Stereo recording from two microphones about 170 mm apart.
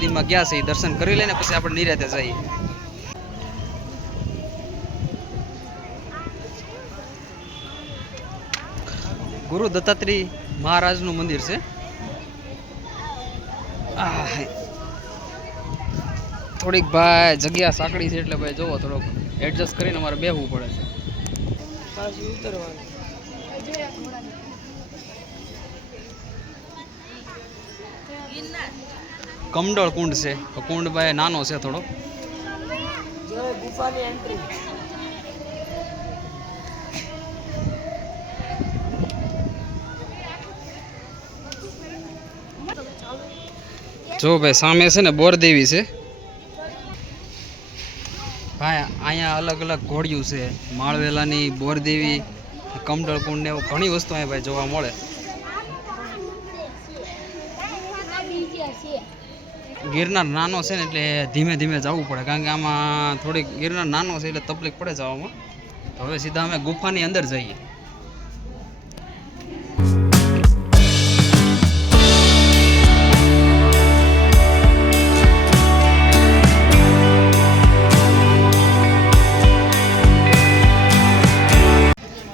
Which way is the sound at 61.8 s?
Centre (ahead or behind).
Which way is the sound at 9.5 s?
10° right (ahead or behind).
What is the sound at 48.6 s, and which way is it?
Speech, centre (ahead or behind).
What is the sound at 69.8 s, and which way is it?
Music, centre (ahead or behind).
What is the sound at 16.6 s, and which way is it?
Speech, 20° left (ahead or behind).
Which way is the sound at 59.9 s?
Centre (ahead or behind).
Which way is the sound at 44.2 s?
Centre (ahead or behind).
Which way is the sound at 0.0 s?
Centre (ahead or behind).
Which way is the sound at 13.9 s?
Centre (ahead or behind).